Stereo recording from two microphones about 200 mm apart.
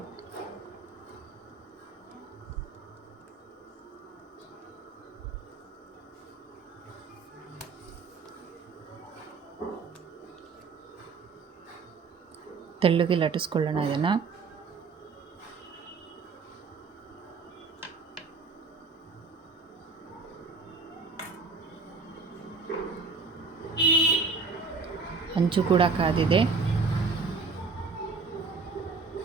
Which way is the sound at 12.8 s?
25° right (ahead or behind).